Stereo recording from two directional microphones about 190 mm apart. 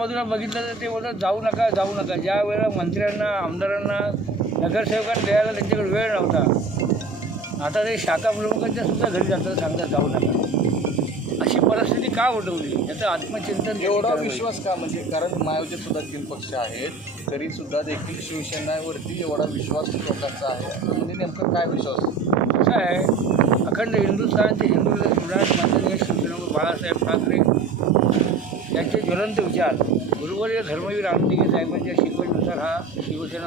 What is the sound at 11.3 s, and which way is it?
Speech, 5° right (ahead or behind).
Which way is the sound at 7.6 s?
Centre (ahead or behind).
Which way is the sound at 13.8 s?
30° left (ahead or behind).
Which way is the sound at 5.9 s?
5° right (ahead or behind).